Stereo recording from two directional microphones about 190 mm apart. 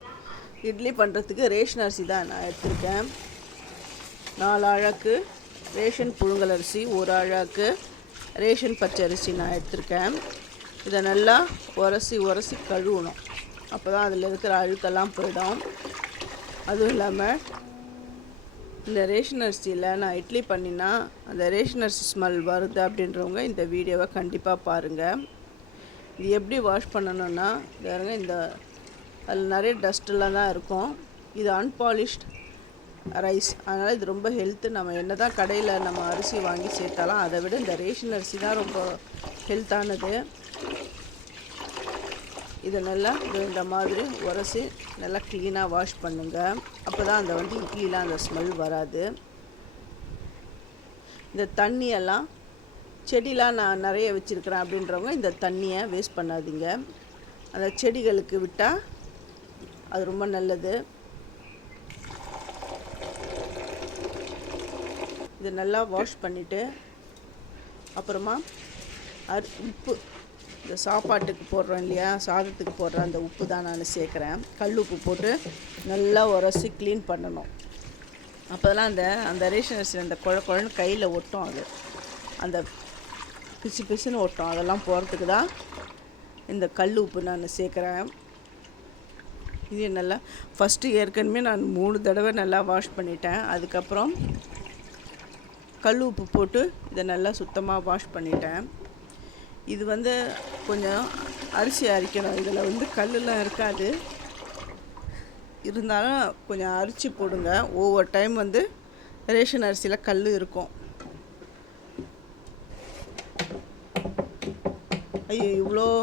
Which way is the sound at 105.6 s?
55° left (ahead or behind).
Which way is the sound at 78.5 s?
45° left (ahead or behind).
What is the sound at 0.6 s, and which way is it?
Speech, 40° left (ahead or behind).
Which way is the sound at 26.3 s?
40° left (ahead or behind).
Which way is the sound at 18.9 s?
40° left (ahead or behind).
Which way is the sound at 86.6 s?
45° left (ahead or behind).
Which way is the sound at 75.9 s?
30° left (ahead or behind).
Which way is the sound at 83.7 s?
30° left (ahead or behind).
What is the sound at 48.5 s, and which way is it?
Speech, 35° left (ahead or behind).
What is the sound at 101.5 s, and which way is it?
Speech, 50° left (ahead or behind).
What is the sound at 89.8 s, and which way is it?
Speech, 40° left (ahead or behind).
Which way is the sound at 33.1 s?
35° left (ahead or behind).